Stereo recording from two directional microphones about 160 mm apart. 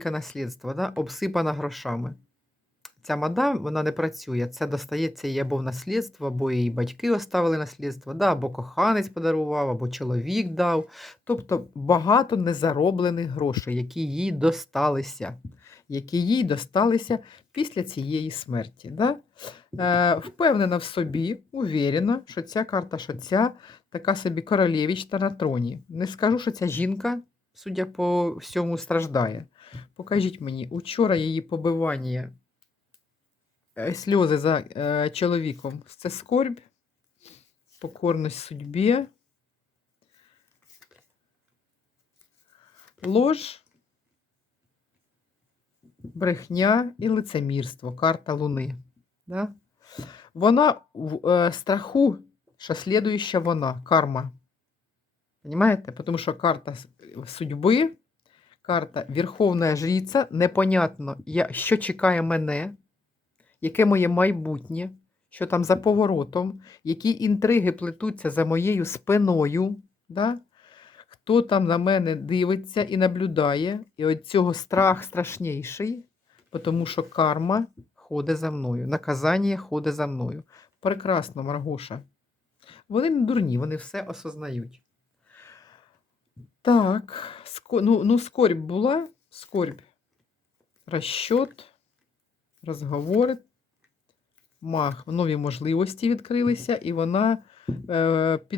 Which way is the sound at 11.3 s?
15° left (ahead or behind).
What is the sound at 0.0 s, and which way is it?
Speech, centre (ahead or behind).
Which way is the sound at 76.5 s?
30° left (ahead or behind).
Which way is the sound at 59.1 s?
35° left (ahead or behind).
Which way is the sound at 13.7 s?
Centre (ahead or behind).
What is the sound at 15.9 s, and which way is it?
A woman's voice, 20° left (ahead or behind).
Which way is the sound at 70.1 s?
30° left (ahead or behind).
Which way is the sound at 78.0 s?
Centre (ahead or behind).